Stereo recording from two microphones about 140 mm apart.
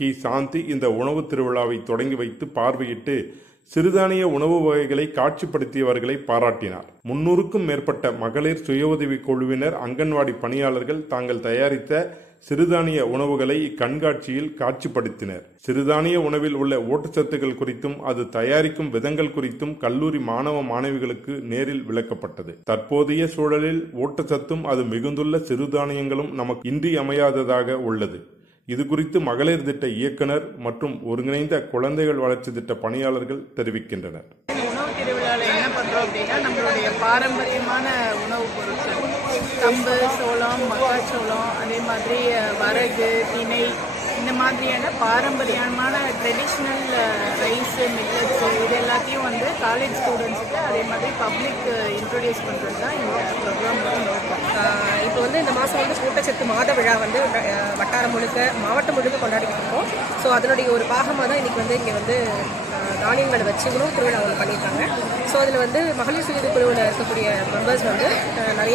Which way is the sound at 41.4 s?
Centre (ahead or behind).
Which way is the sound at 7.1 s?
5° right (ahead or behind).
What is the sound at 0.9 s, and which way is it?
A man's voice, centre (ahead or behind).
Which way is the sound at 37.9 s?
25° right (ahead or behind).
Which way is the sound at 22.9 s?
15° right (ahead or behind).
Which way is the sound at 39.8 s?
20° left (ahead or behind).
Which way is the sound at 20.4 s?
5° right (ahead or behind).